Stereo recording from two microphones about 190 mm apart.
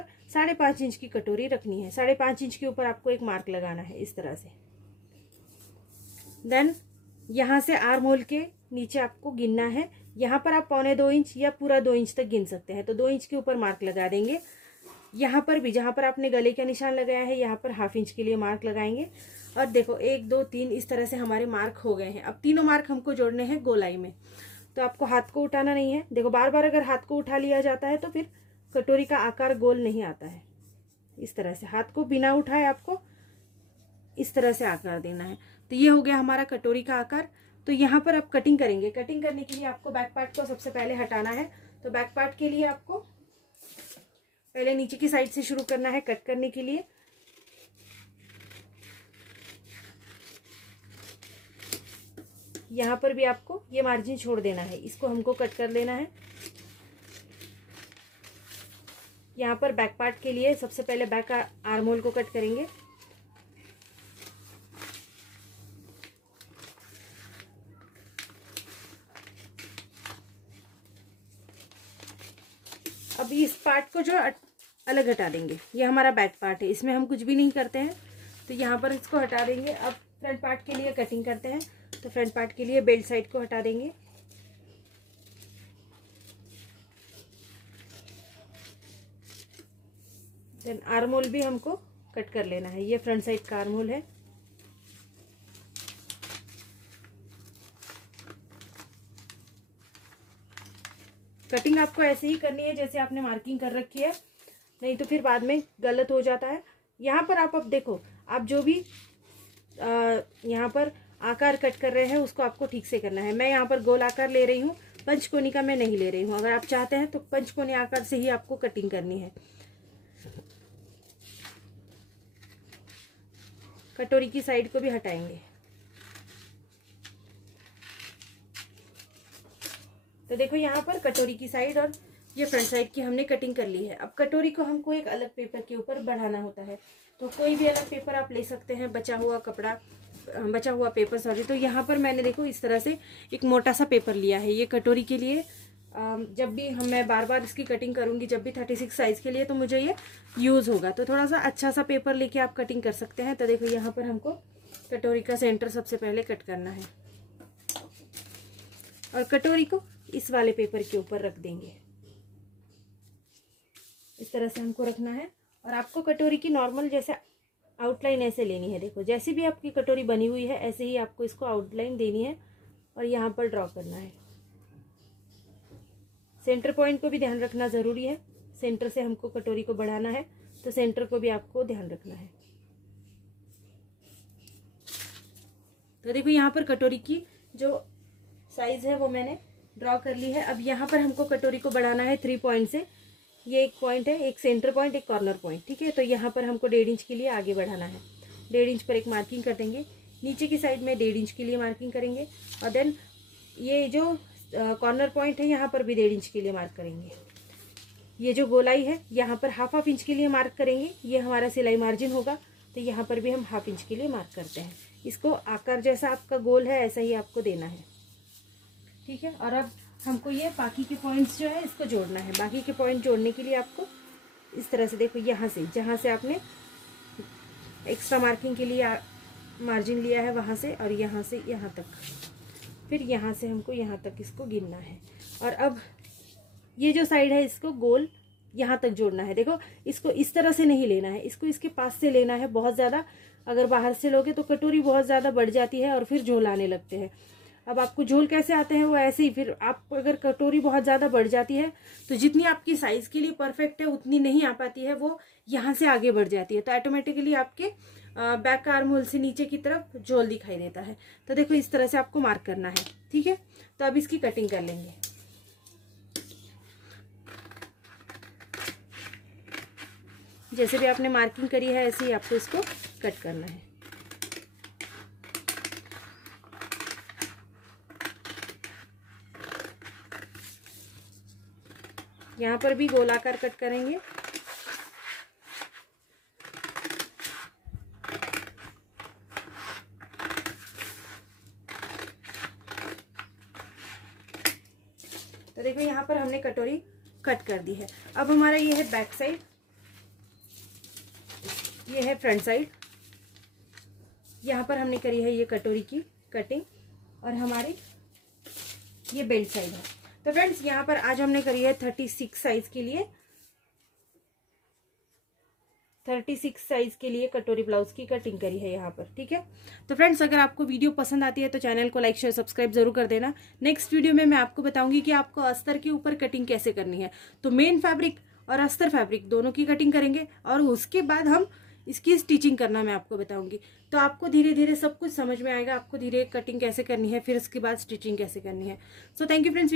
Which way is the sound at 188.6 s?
65° left (ahead or behind).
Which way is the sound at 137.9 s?
65° left (ahead or behind).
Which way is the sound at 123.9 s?
50° left (ahead or behind).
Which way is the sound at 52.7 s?
45° left (ahead or behind).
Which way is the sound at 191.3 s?
70° left (ahead or behind).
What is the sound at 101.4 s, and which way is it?
Speech, 60° left (ahead or behind).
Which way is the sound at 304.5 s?
60° left (ahead or behind).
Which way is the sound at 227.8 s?
60° left (ahead or behind).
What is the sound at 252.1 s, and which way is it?
A woman's voice, 65° left (ahead or behind).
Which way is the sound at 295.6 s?
60° left (ahead or behind).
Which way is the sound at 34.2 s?
50° left (ahead or behind).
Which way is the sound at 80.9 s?
55° left (ahead or behind).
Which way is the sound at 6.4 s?
60° left (ahead or behind).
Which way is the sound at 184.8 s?
Centre (ahead or behind).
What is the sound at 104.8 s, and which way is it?
Speech, 50° left (ahead or behind).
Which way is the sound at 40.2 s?
60° left (ahead or behind).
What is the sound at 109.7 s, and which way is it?
Speech, 45° left (ahead or behind).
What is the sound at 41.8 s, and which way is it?
Speech, 65° left (ahead or behind).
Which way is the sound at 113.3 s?
50° left (ahead or behind).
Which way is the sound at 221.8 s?
50° left (ahead or behind).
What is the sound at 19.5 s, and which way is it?
A woman's voice, 60° left (ahead or behind).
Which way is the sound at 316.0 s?
35° left (ahead or behind).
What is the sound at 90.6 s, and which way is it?
Speech, 50° left (ahead or behind).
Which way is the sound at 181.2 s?
45° left (ahead or behind).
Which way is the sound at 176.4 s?
45° left (ahead or behind).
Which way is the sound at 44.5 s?
65° left (ahead or behind).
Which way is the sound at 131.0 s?
55° left (ahead or behind).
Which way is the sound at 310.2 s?
65° left (ahead or behind).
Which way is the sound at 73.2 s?
50° left (ahead or behind).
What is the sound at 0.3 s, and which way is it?
Speech, 50° left (ahead or behind).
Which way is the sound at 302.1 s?
60° left (ahead or behind).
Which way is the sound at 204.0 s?
50° left (ahead or behind).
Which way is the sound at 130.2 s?
45° left (ahead or behind).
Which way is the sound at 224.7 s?
50° left (ahead or behind).